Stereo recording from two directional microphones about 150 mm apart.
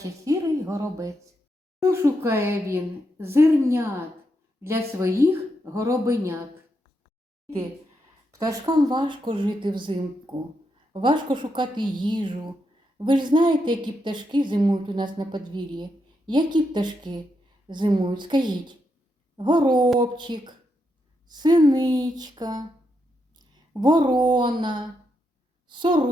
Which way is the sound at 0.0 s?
20° right (ahead or behind).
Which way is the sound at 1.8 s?
20° right (ahead or behind).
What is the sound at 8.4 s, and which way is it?
Speech, 25° right (ahead or behind).